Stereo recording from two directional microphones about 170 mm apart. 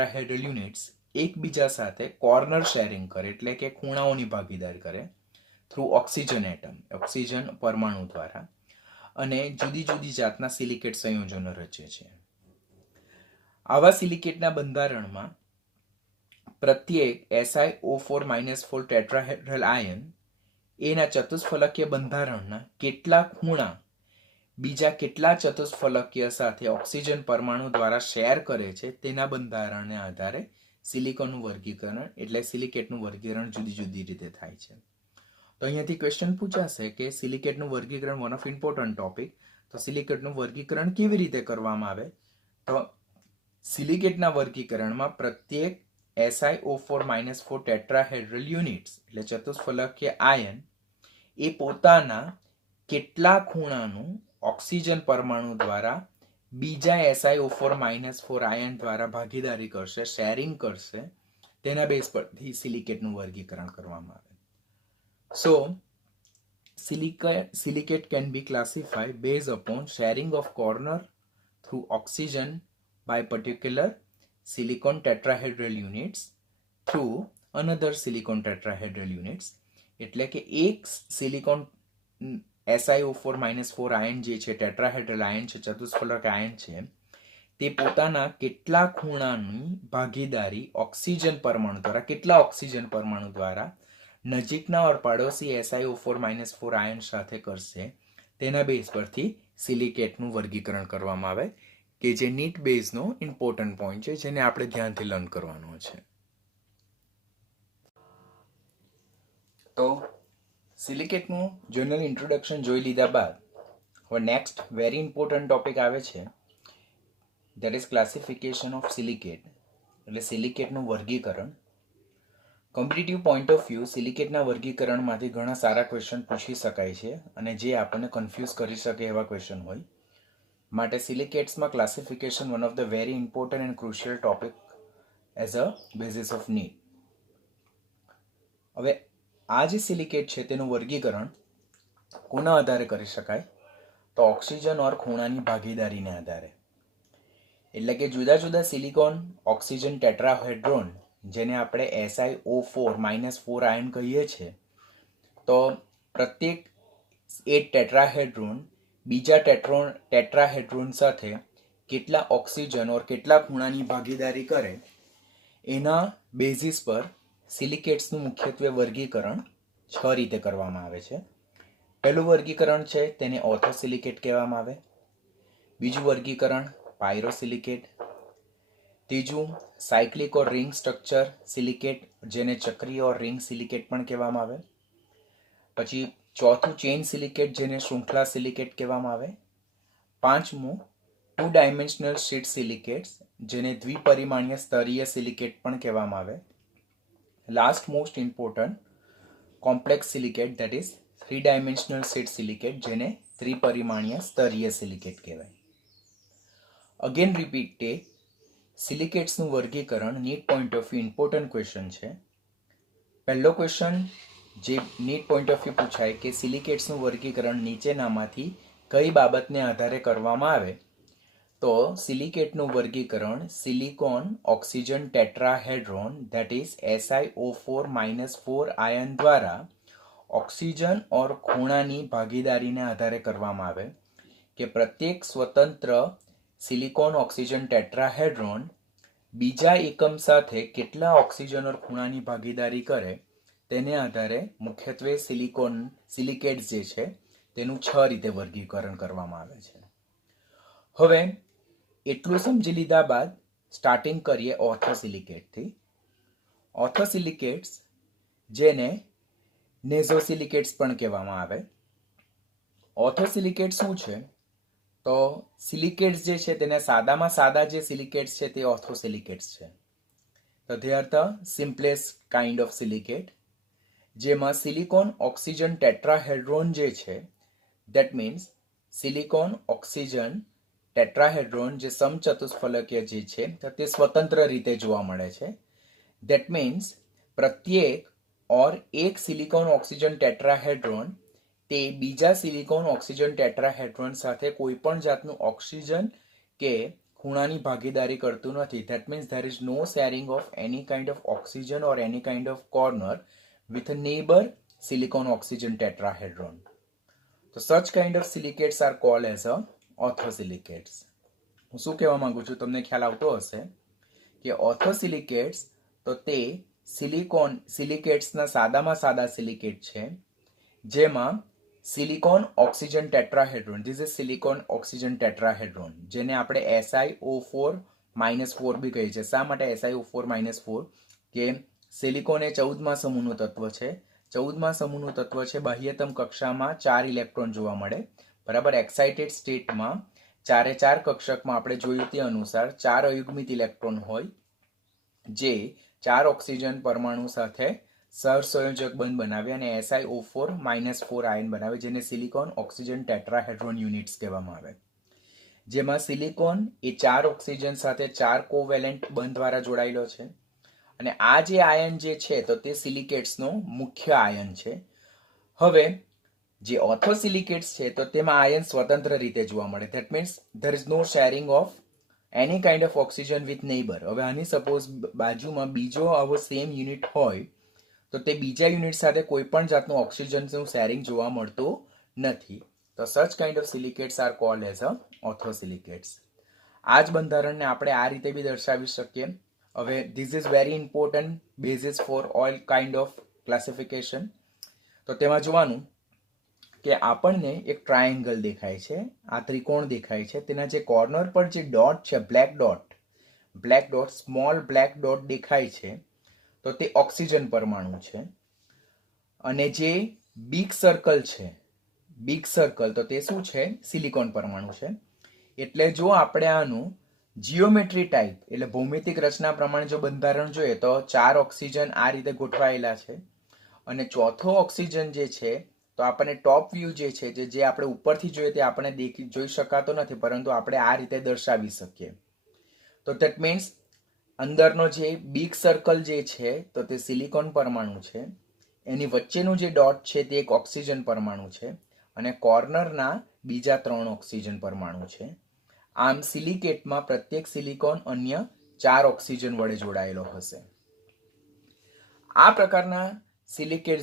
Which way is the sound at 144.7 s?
30° right (ahead or behind).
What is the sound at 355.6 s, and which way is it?
Speech, 25° right (ahead or behind).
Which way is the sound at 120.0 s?
35° right (ahead or behind).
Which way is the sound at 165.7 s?
30° right (ahead or behind).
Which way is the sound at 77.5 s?
30° right (ahead or behind).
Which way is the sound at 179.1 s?
30° right (ahead or behind).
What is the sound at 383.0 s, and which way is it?
Speech, 30° right (ahead or behind).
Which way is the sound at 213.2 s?
30° right (ahead or behind).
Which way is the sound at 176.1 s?
30° right (ahead or behind).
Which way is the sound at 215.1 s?
30° right (ahead or behind).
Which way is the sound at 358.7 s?
30° right (ahead or behind).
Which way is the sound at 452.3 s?
25° right (ahead or behind).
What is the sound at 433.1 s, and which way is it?
Speech, 30° right (ahead or behind).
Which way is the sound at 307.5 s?
30° right (ahead or behind).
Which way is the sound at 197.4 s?
30° right (ahead or behind).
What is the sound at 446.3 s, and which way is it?
Speech, 30° right (ahead or behind).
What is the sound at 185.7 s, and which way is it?
Speech, 30° right (ahead or behind).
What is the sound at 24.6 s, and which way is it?
Speech, 30° right (ahead or behind).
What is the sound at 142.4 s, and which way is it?
Speech, 25° right (ahead or behind).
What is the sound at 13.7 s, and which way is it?
Speech, 30° right (ahead or behind).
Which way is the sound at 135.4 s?
35° right (ahead or behind).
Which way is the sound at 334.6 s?
30° right (ahead or behind).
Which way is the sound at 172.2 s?
30° right (ahead or behind).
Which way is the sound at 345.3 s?
30° right (ahead or behind).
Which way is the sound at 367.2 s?
25° right (ahead or behind).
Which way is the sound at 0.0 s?
25° right (ahead or behind).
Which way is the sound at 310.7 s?
30° right (ahead or behind).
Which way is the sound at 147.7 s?
30° right (ahead or behind).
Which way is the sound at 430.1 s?
30° right (ahead or behind).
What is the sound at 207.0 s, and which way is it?
Speech, 35° right (ahead or behind).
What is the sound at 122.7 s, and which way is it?
Speech, 35° right (ahead or behind).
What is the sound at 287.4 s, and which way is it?
Speech, 35° right (ahead or behind).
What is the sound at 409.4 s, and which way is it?
Speech, 25° right (ahead or behind).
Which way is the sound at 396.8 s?
30° right (ahead or behind).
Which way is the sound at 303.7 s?
35° right (ahead or behind).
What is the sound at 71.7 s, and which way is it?
Speech, 30° right (ahead or behind).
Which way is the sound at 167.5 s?
30° right (ahead or behind).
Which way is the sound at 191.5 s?
30° right (ahead or behind).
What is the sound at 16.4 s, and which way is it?
Speech, 25° right (ahead or behind).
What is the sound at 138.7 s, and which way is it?
Speech, 35° right (ahead or behind).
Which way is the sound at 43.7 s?
30° right (ahead or behind).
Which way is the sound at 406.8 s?
25° right (ahead or behind).